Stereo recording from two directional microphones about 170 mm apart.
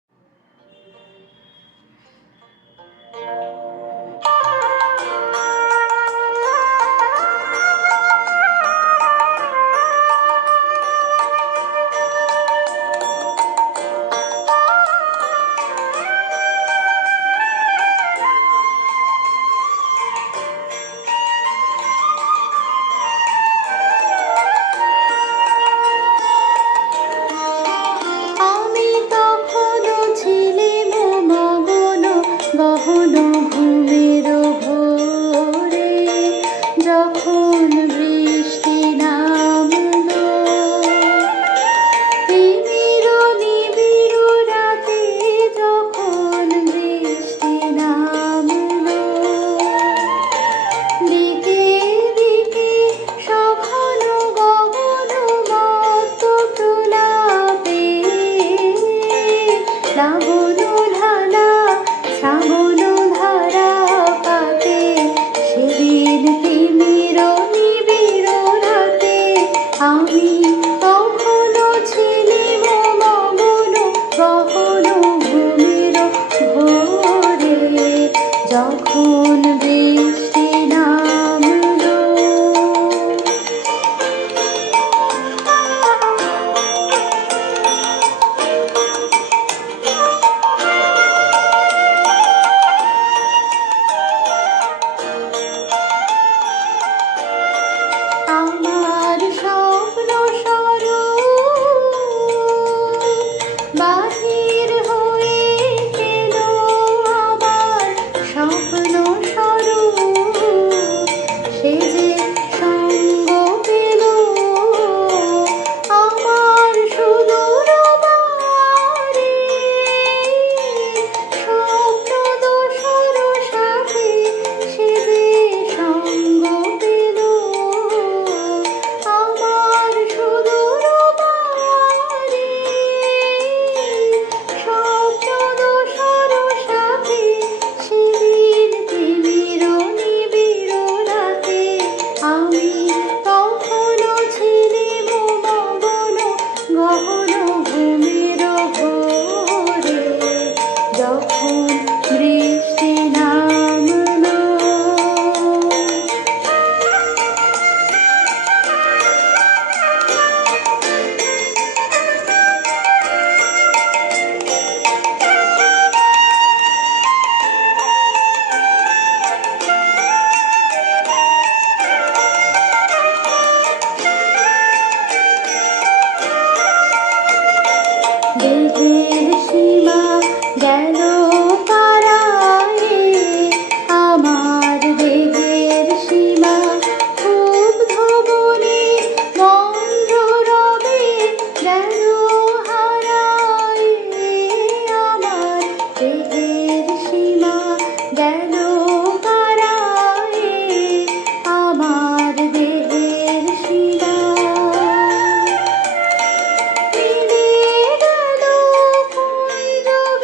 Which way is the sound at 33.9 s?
20° right (ahead or behind).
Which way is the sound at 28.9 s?
20° right (ahead or behind).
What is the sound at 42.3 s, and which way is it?
Music, 20° right (ahead or behind).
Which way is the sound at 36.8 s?
15° right (ahead or behind).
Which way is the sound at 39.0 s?
20° right (ahead or behind).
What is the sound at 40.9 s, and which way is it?
Music, 45° right (ahead or behind).